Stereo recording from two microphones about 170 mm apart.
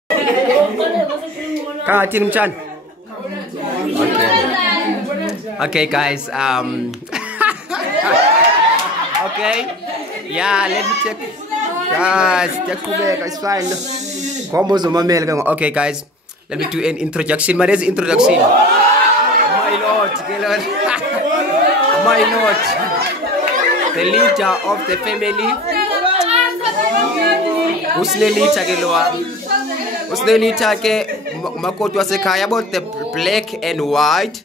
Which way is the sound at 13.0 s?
20° right (ahead or behind).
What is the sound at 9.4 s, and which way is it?
A child's voice, 5° right (ahead or behind).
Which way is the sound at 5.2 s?
5° right (ahead or behind).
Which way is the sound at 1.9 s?
10° right (ahead or behind).